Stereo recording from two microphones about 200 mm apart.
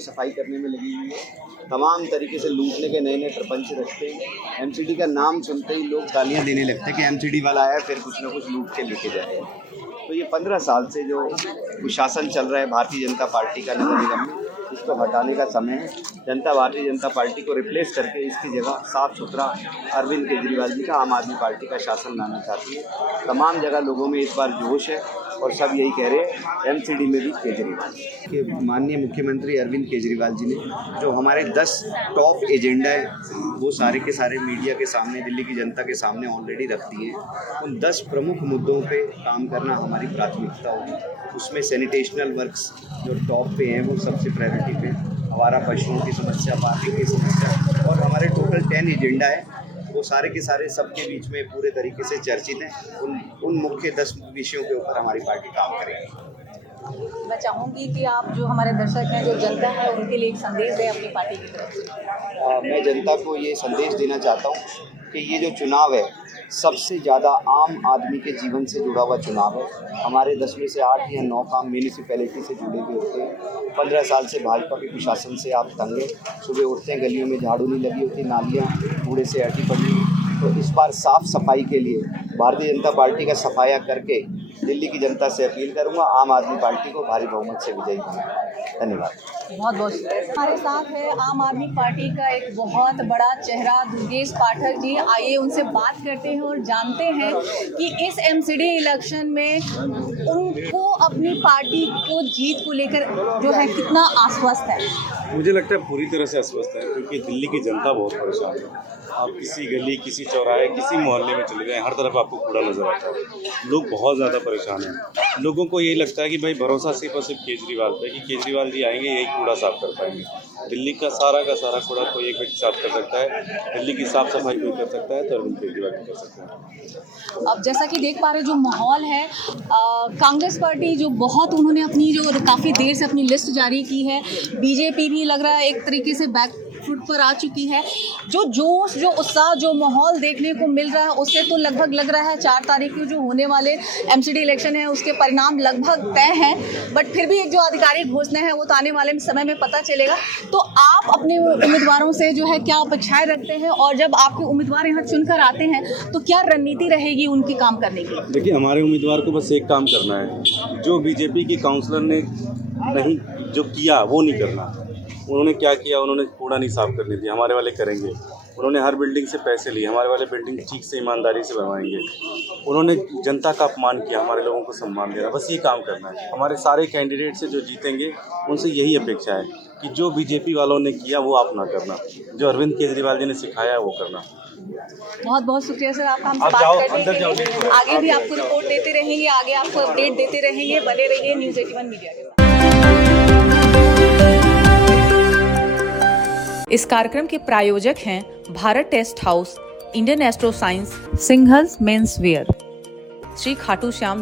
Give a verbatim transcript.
सफाई करने में लगी हुई है, तमाम तरीके से लूटने के नए नए प्रपंच रखते हैं। एमसीडी का नाम सुनते ही लोग तालियां देने लगते हैं कि एमसीडी वाला आया फिर कुछ ना कुछ लूट के लेके जाए। तो ये पंद्रह साल से जो कुशासन चल रहा है भारतीय जनता पार्टी का नगर निगम में, इसको हटाने का समय है। जनता भारतीय जनता पार्टी को रिप्लेस करके इसकी जगह साफ़ सुथरा अरविंद केजरीवाल जी का आम आदमी पार्टी का शासन लाना चाहती है। तमाम जगह लोगों में इस बार जोश है और सब यही कह रहे हैं एमसीडी में भी केजरीवाल के। माननीय मुख्यमंत्री अरविंद केजरीवाल जी ने जो हमारे दस टॉप एजेंडा है वो सारे के सारे मीडिया के सामने, दिल्ली की जनता के सामने ऑलरेडी रख दिए हैं। उन दस प्रमुख मुद्दों पे काम करना हमारी प्राथमिकता होगी। उसमें सैनिटेशनल वर्क्स जो टॉप पे हैं वो सबसे प्रायोरिटी पे, आवारा पशुओं की समस्या, पार्किंग की समस्या और हमारे टोटल टेन एजेंडा है वो सारे के सारे सबके बीच में पूरे तरीके से चर्चित हैं। उन उन मुख्य दस विषयों के ऊपर हमारी पार्टी काम करेगी। मैं चाहूँगी कि आप जो हमारे दर्शक हैं, जो जनता है, उनके लिए एक संदेश दें अपनी पार्टी की तरफ से। मैं जनता को ये संदेश देना चाहता हूँ कि ये जो चुनाव है सबसे ज़्यादा आम आदमी के जीवन से जुड़ा हुआ चुनाव है। हमारे दस में से आठ या नौ काम म्यूनिसिपैलिटी से जुड़े हुए होते हैं। पंद्रह साल से भाजपा के कुशासन से आप तंग हैं। सुबह उठते हैं, गलियों में झाड़ू नहीं लगी होती, नालियाँ कूड़े से अटी पड़ी। तो इस बार साफ़ सफाई के लिए भारतीय जनता पार्टी का सफाया करके दिल्ली की जनता से अपील करूंगा, आम आदमी पार्टी को भारी बहुमत से विजयी बनाएं। धन्यवाद। बहुत बहुत हमारे साथ है आम आदमी पार्टी का एक बहुत बड़ा चेहरा दुर्गेश पाठक जी। आइए उनसे बात करते हैं और जानते हैं कि इस एमसीडी इलेक्शन में उनको अपनी पार्टी को जीत को लेकर जो है कितना आश्वस्त है। मुझे लगता है पूरी तरह से आश्वस्त है, क्योंकि दिल्ली की जनता बहुत परेशान है। आप किसी गली, किसी चौराहे, किसी मोहल्ले में चले जाएं, हर तरफ आपको कूड़ा नजर आता है। लोग बहुत ज़्यादा परेशान हैं। लोगों को यही लगता है कि भाई भरोसा सिर्फ और सिर्फ केजरीवाल पे, कि केजरीवाल जी आएंगे यही कूड़ा साफ कर पाएंगे। दिल्ली का सारा का सारा कूड़ा कोई एक व्यक्ति साफ कर सकता है, दिल्ली की साफ सफाई कोई कर सकता है तो अरविंद केजरीवाल कर सकता है। अब जैसा कि देख पा रहे जो माहौल है, कांग्रेस पार्टी जो बहुत उन्होंने अपनी जो काफ़ी देर से अपनी लिस्ट जारी की है, बीजेपी भी लग रहा है एक तरीके से बैक फुट पर आ चुकी है। जो जोश, जो उत्साह, जो माहौल देखने को मिल रहा है उससे तो लगभग लग रहा है चार तारीख को जो होने वाले एमसीडी इलेक्शन है उसके परिणाम लगभग तय हैं। बट फिर भी एक जो आधिकारिक घोषणा है वो तो आने वाले समय में पता चलेगा। तो आप अपने उम्मीदवारों से जो है क्या अपेक्षाएं रखते हैं, और जब आपके उम्मीदवार यहाँ चुनकर आते हैं तो क्या रणनीति रहेगी उनकी काम करने की? देखिए, हमारे उम्मीदवार को बस एक काम करना है, जो बीजेपी की काउंसलर ने नहीं जो किया वो नहीं करना। उन्होंने क्या किया, उन्होंने कूड़ा नहीं साफ करने दिया, हमारे वाले करेंगे। उन्होंने हर बिल्डिंग से पैसे लिए, हमारे वाले बिल्डिंग ठीक से ईमानदारी से बनवाएंगे। उन्होंने जनता का अपमान किया, हमारे लोगों को सम्मान देना, बस ये काम करना है। हमारे सारे कैंडिडेट से जो जीतेंगे उनसे यही अपेक्षा है कि जो बीजेपी वालों ने किया वो आप ना करना, जो अरविंद केजरीवाल जी ने सिखाया है वो करना। बहुत बहुत शुक्रिया सर आपका हमसे बात करने के लिए। आगे भी आपको रिपोर्ट देते रहेंगे, आगे आपको अपडेट देते रहेंगे। बने रहिए न्यूज़ एटी वन मीडिया के। इस कार्यक्रम के प्रायोजक हैं Bharat test house, Indian astro science, सिंघल्स men's wear, Shri Khatu Shyam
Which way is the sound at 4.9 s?
15° right (ahead or behind).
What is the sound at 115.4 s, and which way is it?
A woman's voice, 30° right (ahead or behind).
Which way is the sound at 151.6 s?
45° right (ahead or behind).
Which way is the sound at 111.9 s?
30° right (ahead or behind).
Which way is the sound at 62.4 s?
30° right (ahead or behind).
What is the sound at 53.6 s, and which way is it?
Speech, 45° right (ahead or behind).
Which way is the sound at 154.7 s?
50° right (ahead or behind).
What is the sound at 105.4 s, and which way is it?
Speech, 50° right (ahead or behind).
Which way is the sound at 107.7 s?
35° right (ahead or behind).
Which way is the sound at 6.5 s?
45° right (ahead or behind).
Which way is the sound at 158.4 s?
50° right (ahead or behind).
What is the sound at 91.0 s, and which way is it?
A woman's voice, 25° right (ahead or behind).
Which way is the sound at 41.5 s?
45° right (ahead or behind).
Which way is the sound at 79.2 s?
20° right (ahead or behind).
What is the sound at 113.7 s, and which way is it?
Speech, 30° right (ahead or behind).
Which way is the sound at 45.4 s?
50° right (ahead or behind).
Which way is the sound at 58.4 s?
10° right (ahead or behind).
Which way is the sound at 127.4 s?
30° right (ahead or behind).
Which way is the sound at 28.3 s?
60° right (ahead or behind).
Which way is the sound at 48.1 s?
50° right (ahead or behind).